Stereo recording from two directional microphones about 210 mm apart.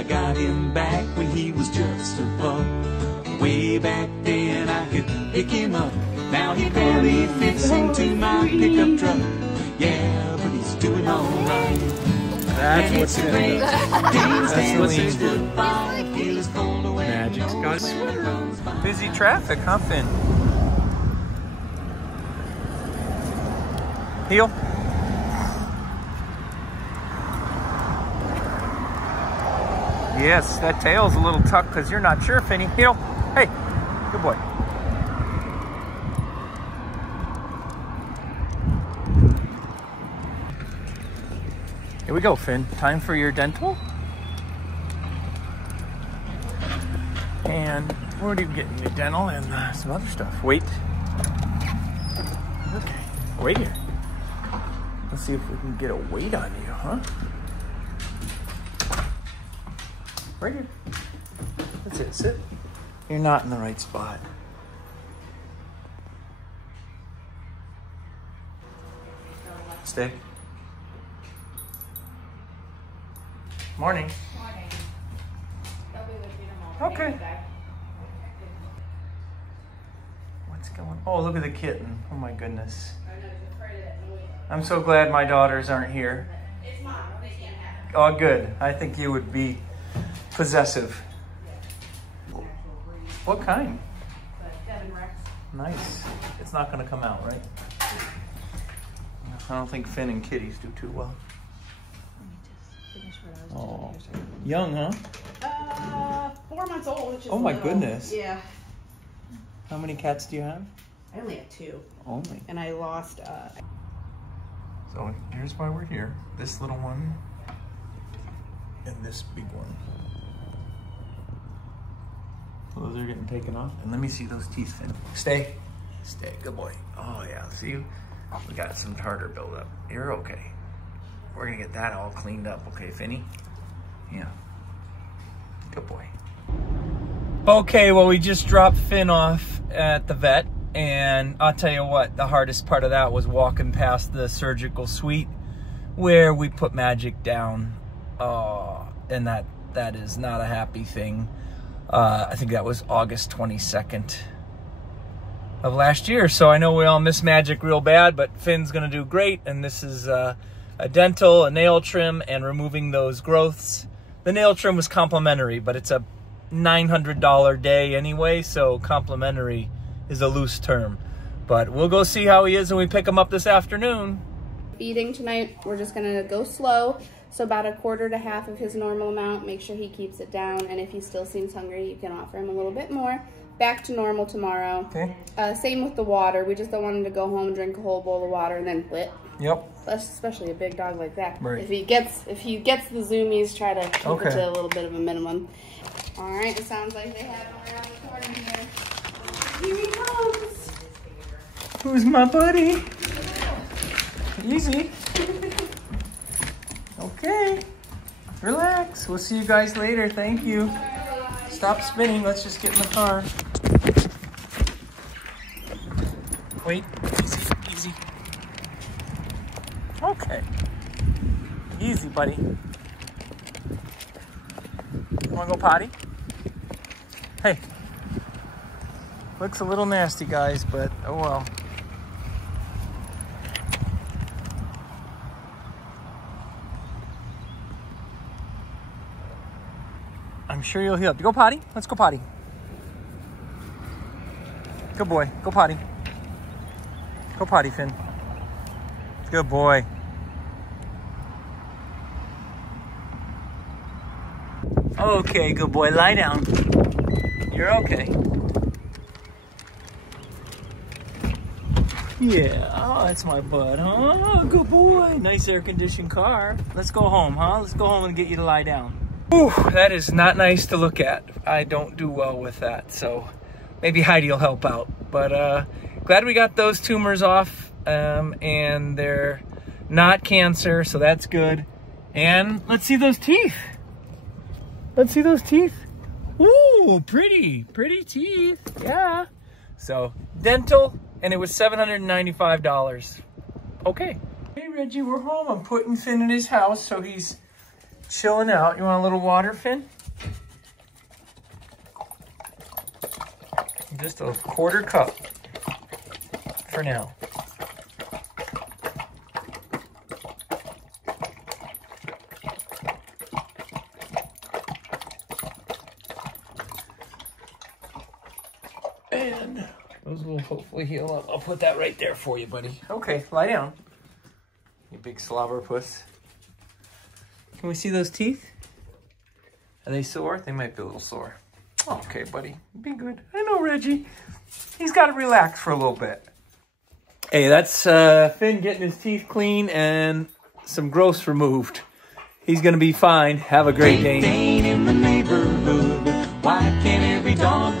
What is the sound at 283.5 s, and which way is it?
Speech, 5° left (ahead or behind).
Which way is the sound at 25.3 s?
15° left (ahead or behind).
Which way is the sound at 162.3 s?
5° right (ahead or behind).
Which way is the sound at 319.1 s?
40° left (ahead or behind).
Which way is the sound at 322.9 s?
10° left (ahead or behind).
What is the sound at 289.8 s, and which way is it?
Speech, 10° right (ahead or behind).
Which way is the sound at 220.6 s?
45° left (ahead or behind).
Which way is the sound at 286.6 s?
70° left (ahead or behind).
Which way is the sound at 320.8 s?
50° left (ahead or behind).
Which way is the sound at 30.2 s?
15° left (ahead or behind).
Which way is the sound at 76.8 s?
15° left (ahead or behind).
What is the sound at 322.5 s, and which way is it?
Speech, 25° left (ahead or behind).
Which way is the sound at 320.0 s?
40° left (ahead or behind).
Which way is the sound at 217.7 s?
25° left (ahead or behind).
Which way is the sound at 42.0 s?
5° left (ahead or behind).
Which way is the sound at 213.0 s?
5° left (ahead or behind).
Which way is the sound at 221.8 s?
25° left (ahead or behind).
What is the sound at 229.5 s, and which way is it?
Speech, 20° left (ahead or behind).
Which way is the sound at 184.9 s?
10° left (ahead or behind).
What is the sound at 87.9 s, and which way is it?
Speech, 5° left (ahead or behind).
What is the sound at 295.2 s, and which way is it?
Speech, 15° left (ahead or behind).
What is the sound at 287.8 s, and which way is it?
Speech, 25° left (ahead or behind).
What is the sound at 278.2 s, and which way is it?
Speech, 5° right (ahead or behind).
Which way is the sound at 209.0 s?
20° left (ahead or behind).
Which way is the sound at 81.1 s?
5° left (ahead or behind).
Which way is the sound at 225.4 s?
20° left (ahead or behind).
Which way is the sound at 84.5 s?
5° left (ahead or behind).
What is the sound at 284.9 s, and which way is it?
Speech, 5° right (ahead or behind).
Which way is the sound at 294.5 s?
5° left (ahead or behind).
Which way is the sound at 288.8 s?
10° left (ahead or behind).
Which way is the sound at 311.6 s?
5° left (ahead or behind).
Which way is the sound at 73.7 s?
5° left (ahead or behind).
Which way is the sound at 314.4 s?
Centre (ahead or behind).